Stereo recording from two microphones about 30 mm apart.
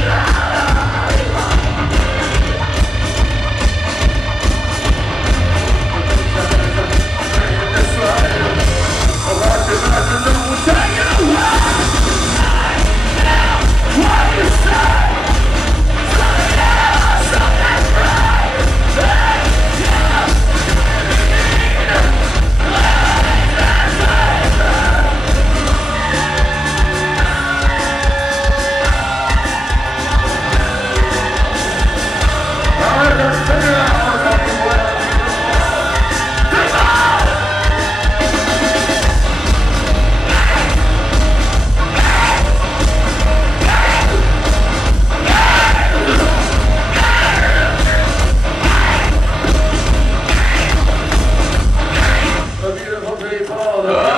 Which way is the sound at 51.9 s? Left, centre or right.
Centre.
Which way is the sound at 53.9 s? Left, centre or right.
Centre.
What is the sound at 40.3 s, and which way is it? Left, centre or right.
Music, centre.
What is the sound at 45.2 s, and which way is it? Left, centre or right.
Music, right.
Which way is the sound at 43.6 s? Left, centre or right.
Centre.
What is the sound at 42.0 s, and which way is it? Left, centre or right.
Music, centre.